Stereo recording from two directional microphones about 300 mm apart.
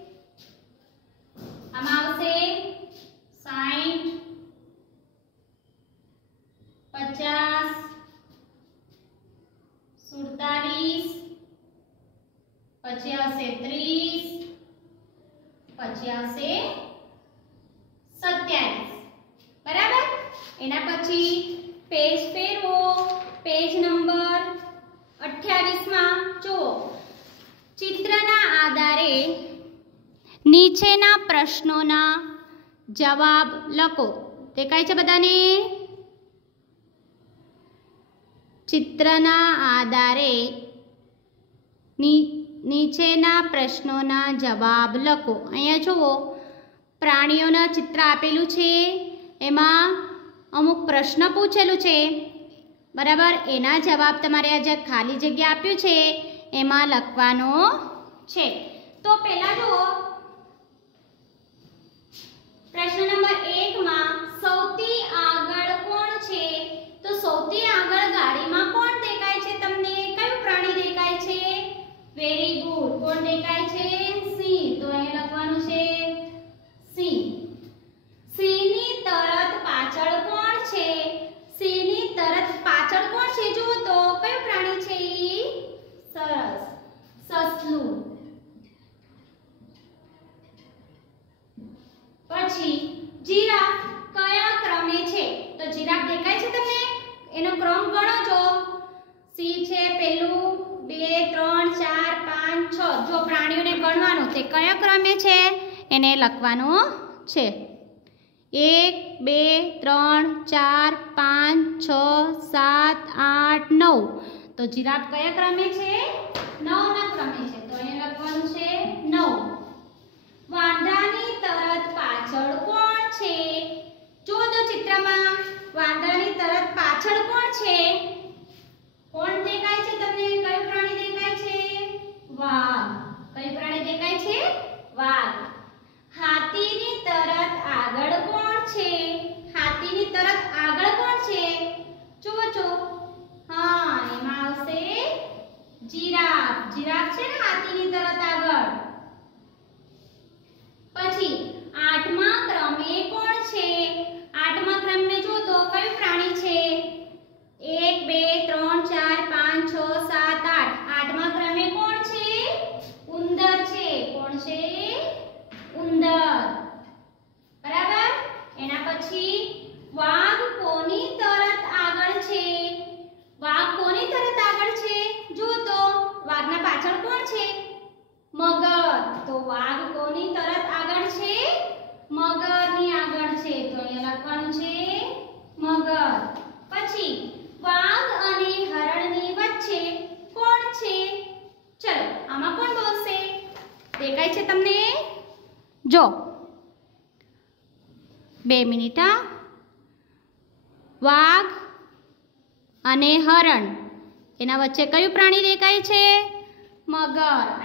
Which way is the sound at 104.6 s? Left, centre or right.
Left.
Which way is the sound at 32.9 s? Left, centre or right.
Centre.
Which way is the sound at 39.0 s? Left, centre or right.
Centre.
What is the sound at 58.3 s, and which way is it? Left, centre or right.
A woman's voice, left.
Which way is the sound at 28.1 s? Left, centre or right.
Left.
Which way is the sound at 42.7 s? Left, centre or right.
Centre.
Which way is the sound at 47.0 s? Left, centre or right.
Centre.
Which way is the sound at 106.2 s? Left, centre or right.
Centre.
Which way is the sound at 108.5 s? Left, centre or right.
Centre.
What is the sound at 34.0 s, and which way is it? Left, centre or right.
A woman's voice, centre.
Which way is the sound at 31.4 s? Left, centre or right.
Left.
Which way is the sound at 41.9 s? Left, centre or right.
Centre.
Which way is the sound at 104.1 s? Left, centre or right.
Left.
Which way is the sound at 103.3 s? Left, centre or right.
Centre.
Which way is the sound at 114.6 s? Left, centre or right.
Left.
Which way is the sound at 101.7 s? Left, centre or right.
Centre.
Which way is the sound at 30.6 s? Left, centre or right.
Left.